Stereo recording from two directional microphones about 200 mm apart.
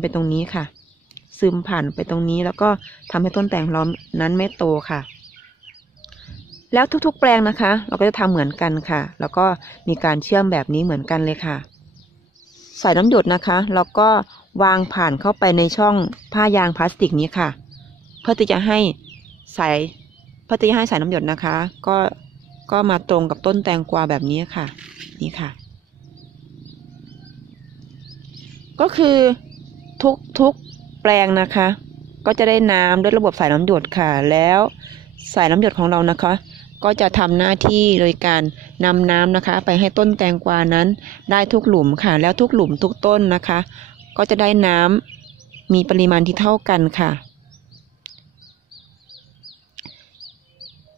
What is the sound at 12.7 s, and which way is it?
Speech, 20° left (ahead or behind).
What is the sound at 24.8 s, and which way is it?
Speech, 5° right (ahead or behind).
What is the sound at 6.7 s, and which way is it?
Speech, 10° left (ahead or behind).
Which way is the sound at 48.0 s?
40° right (ahead or behind).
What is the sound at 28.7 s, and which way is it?
Speech, 30° right (ahead or behind).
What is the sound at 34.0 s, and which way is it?
Speech, 20° right (ahead or behind).